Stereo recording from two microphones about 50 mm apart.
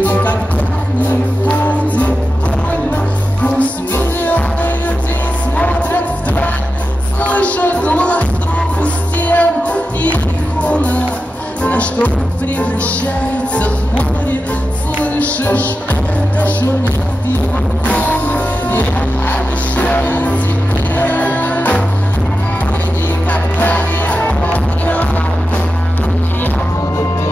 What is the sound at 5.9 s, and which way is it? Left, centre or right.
Music, left.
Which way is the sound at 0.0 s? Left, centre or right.
Left.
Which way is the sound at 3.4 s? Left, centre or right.
Left.